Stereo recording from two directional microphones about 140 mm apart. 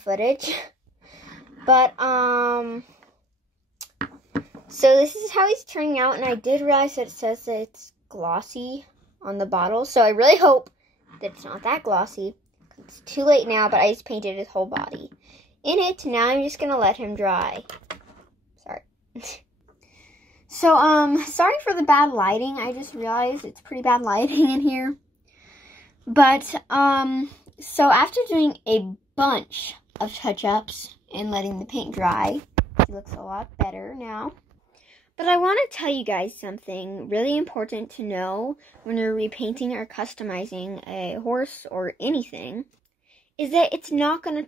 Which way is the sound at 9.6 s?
25° right (ahead or behind).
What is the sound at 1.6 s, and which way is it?
A woman's voice, 30° right (ahead or behind).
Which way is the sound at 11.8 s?
25° right (ahead or behind).